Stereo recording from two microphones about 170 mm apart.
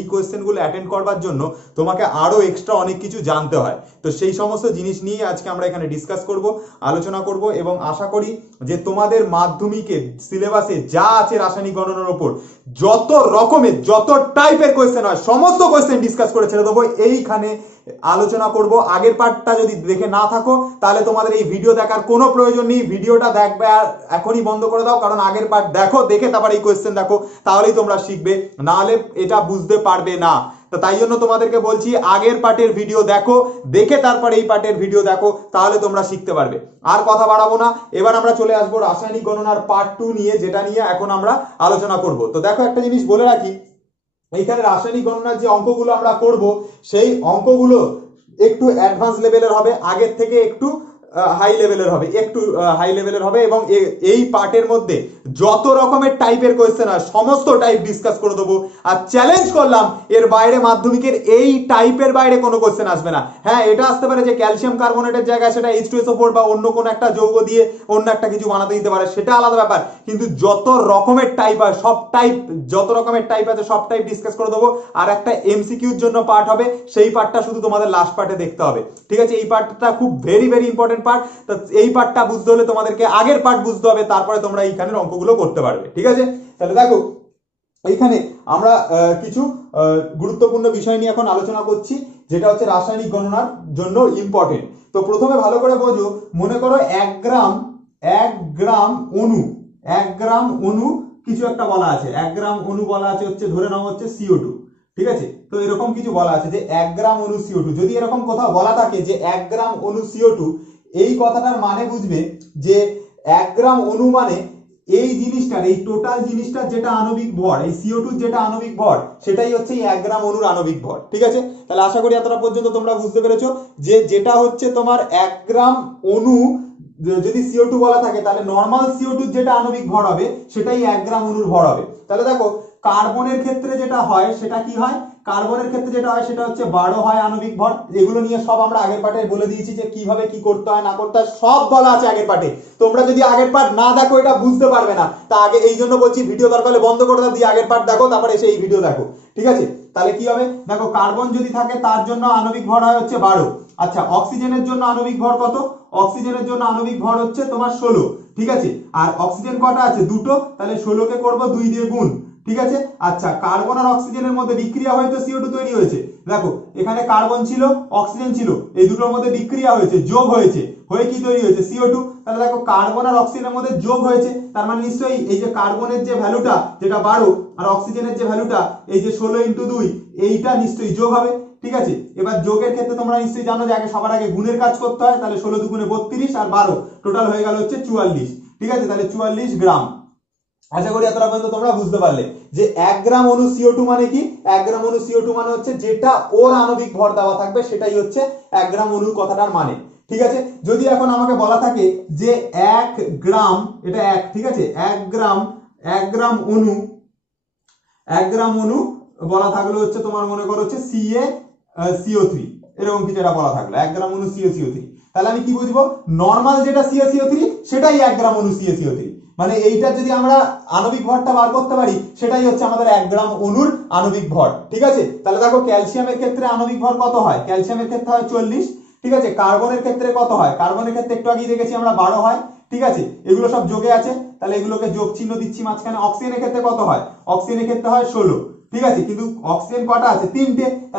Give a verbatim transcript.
কোয়েশ্চেনগুলো attend করবার জন্য তোমাকে আরো এক্সট্রা অনেক কিছু জানতে হয়। তো সেই সমস্ত জিনিস নিয়ে আজকে আমরা এখানে ডিসকাস করব, আলোচনা করব এবং আশা করি যে তোমাদের মাধ্যমিকের সিলেবাসে যা আছে রাসায়নিক গণনার উপর যত রকমের যত টাইপের কোয়েশ্চেন হয় সমস্ত কোয়েশ্চেন ডিসকাস করে ছেড়ে দেবো, এইখানে আলোচনা করব। আগের পার্টটা যদি দেখে না থাকো তাহলে তোমাদের এই ভিডিও দেখার কোনো প্রয়োজন নেই, ভিডিওটা দেখবে আর এখনই বন্ধ করে দাও, কারণ আগের পার্ট দেখো, দেখে তারপর এই কোয়েশ্চেন দেখো, তাহলেই তোমরা শিখবে, নাহলে এটা বুঝতে পারবে না। তো তাই জন্য তোমাদেরকে বলছি আগের পার্টের ভিডিও দেখো, দেখে তারপর এই পার্টের ভিডিও দেখো, তাহলে তোমরা শিখতে পারবে। আর কথা বাড়াবো না, এবার আমরা চলে আসবো রাসায়নিক গণনার পার্ট টু নিয়ে, যেটা নিয়ে এখন আমরা আলোচনা করব। তো দেখো একটা জিনিস বলে রাখি, এইখানে রাসায়নিক গণনার যে অঙ্কগুলো আমরা করব সেই অঙ্কগুলো একটু অ্যাডভান্স লেভেলের হবে, আগের থেকে একটু হাই লেভেলের হবে, একটু হাই লেভেলের হবে এবং এই পার্টের মধ্যে যত রকমের টাইপের কোয়েশ্চেন হয় সমস্ত টাইপ ডিসকাস করে দেবো। আর চ্যালেঞ্জ করলাম এর বাইরে মাধ্যমিকের এই টাইপের বাইরে কোনো কোয়েশ্চেন আসবে না। হ্যাঁ, এটা আসতে পারে যে ক্যালসিয়াম কার্বনেটের জায়গায় সেটা এইচ টু এস ও ফোর বা অন্য কোনো একটা যৌগ দিয়ে অন্য একটা কিছু বানাতে দিতে পারে, সেটা আলাদা ব্যাপার, কিন্তু যত রকমের টাইপ হয় সব টাইপ যত রকমের টাইপ আছে সব টাইপ ডিসকাস করে দেবো। আর একটা এমসিকিউর জন্য পার্ট হবে, সেই পার্টটা শুধু তোমাদের লাস্ট পার্টে দেখতে হবে, ঠিক আছে? এই পার্টটা খুব ভেরি ভেরি ইম্পর্টেন্ট পার্ট। তো এই পার্টটা বুঝতে হলে তোমাদেরকে আগের পার্ট বুঝতে হবে, তারপরে তোমরা এইখানের অঙ্কগুলো করতে পারবে, ঠিক আছে? তাহলে দেখো এইখানে আমরা কিছু গুরুত্বপূর্ণ বিষয় নিয়ে এখন আলোচনা করছি, যেটা হচ্ছে রাসায়নিক গণনার জন্য ইম্পর্টেন্ট। তো প্রথমে ভালো করে বোঝো, মনে করো এক গ্রাম এক গ্রাম অণু এক গ্রাম অণু কিছু একটা বলা আছে, এক গ্রাম অণু বলা আছে হচ্ছে ধরে নাও হচ্ছে সিও টু, ঠিক আছে? তো এরকম কিছু বলা আছে যে এক গ্রাম অণু সিও টু। যদি এরকম কোথাও বলা থাকে যে এক গ্রাম অণু সিও টু, এই কথাটার মানে বুঝবে যে এক গ্রাম অণু মানে এই জিনিসটার, এই টোটাল জিনিসটার যেটা আণবিক ভর, এই সিও টু যেটা আণবিক ভর, সেটাই হচ্ছে এই এক গ্রাম অণুর আণবিক ভর, ঠিক আছে? তাহলে আশা করি এতটা পর্যন্ত তোমরা বুঝতে পেরেছো যে যেটা হচ্ছে তোমার এক গ্রাম অণু যদি সিও টু বলা থাকে, তাহলে নর্মাল সিও টু যেটা আণবিক ভর হবে সেটাই এক গ্রাম অণুর ভর হবে। তাহলে দেখো কার্বনের ক্ষেত্রে যেটা হয় সেটা কি হয়, কার্বনের ক্ষেত্রে যেটা হয় সেটা হচ্ছে বারো হয় আণবিক ভর। এগুলো নিয়ে সব আমরা আগের পার্টে বলে দিয়েছি যে কিভাবে কি করতে হয় না করতে হয়, সব বলা আছে আগের পার্টে। তোমরা যদি আগের পার্ট না দেখো এটা বুঝতে পারবে না, তা আগে এই জন্য বলছি ভিডিও দরকার হলে বন্ধ করে দাও, দিয়ে আগের পার্ট দেখো, তারপরে এসে এই ভিডিও দেখো, ঠিক আছে? তাহলে কি হবে, দেখো কার্বন যদি থাকে তার জন্য আণবিক ভর হয় হচ্ছে বারো। আচ্ছা, অক্সিজেনের জন্য আণবিক ভর কত? অক্সিজেনের জন্য আণবিক ভর হচ্ছে তোমার ষোলো, ঠিক আছে? আর অক্সিজেন কটা আছে? দুটো, তাহলে ষোলোকে করবো দুই দিয়ে গুণ, ঠিক আছে? আচ্ছা, কার্বন আর অক্সিজেনের মধ্যে বিক্রিয়া হয়তো সিও টু তৈরি হয়েছে। দেখো এখানে কার্বন ছিল, অক্সিজেন ছিল, এই দুটোর মধ্যে বিক্রিয়া হয়েছে, যোগ হয়েছে, হয়ে কি তৈরি হয়েছে? CO two. তাহলে দেখো কার্বন আর অক্সিজেনের মধ্যে যোগ হয়েছে, তার মানে নিশ্চয়ই এই যে কার্বনের যে ভ্যালুটা যেটা বারো আর অক্সিজেনের যে ভ্যালুটা এই যে ষোলো ইন্টু দুই, এইটা নিশ্চয়ই যোগ হবে, ঠিক আছে? এবার যোগের ক্ষেত্রে তোমরা নিশ্চয়ই জানো যে আগে সবার আগে গুণের কাজ করতে হয়, তাহলে ষোলো দুগুণে বত্রিশ আর বারো টোটাল হয়ে গেল হচ্ছে চুয়াল্লিশ, ঠিক আছে? তাহলে চুয়াল্লিশ গ্রাম। আশা করি এতটা পর্যন্ত তোমরা বুঝতে পারলে যে এক গ্রাম অণু সিও টু মানে কি। এক গ্রাম অণু সিও টু মানে হচ্ছে যেটা ওর আণবিক ভর দেওয়া থাকবে সেটাই হচ্ছে এক গ্রাম অণুর কথাটার মানে, ঠিক আছে? যদি এখন আমাকে বলা থাকে যে এক গ্রাম, এটা এক, ঠিক আছে? এক গ্রাম এক গ্রাম অণু এক গ্রাম অণু বলা থাকলো হচ্ছে তোমার মনে করো হচ্ছে সি এ সিও থ্রি, এরকম কিছু এটা বলা থাকলো এক গ্রাম অণু সি এ সিও থ্রি, তাহলে আমি কি বুঝবো? নর্মাল যেটা সি এ সিও থ্রি সেটাই এক গ্রাম অণু সি এ সিও থ্রি, মানে এইটা যদি আমরা আণবিক ভরটা বার করতে পারি সেটাই হচ্ছে আমাদের এক গ্রাম অণুর আণবিক ভর, ঠিক আছে? তাহলে দেখো ক্যালসিয়ামের ক্ষেত্রে আণবিক ভর কত হয়? ক্যালসিয়ামের ক্ষেত্রে হয় চল্লিশ, ঠিক আছে? কার্বনের ক্ষেত্রে কত হয়? কার্বনের ক্ষেত্রে একটু আগেই দেখেছি আমরা বারো হয়, ঠিক আছে? এগুলো সব যোগে আছে, তাহলে এগুলোকে যোগ চিহ্ন দিচ্ছি মাঝখানে। অক্সিজেনের ক্ষেত্রে কত হয়? অক্সিজেনের ক্ষেত্রে হয় ষোলো, ঠিক আছে? কিন্তু অক্সিজেন কটা আছে? তিনটে,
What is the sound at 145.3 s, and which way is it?
Speech, 20° left (ahead or behind).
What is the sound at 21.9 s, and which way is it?
A man's voice, 10° right (ahead or behind).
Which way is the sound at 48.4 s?
25° left (ahead or behind).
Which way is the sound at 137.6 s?
10° left (ahead or behind).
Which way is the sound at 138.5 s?
20° left (ahead or behind).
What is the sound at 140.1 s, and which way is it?
A man's voice, 30° left (ahead or behind).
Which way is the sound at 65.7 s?
5° right (ahead or behind).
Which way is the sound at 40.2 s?
15° left (ahead or behind).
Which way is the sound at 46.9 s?
25° left (ahead or behind).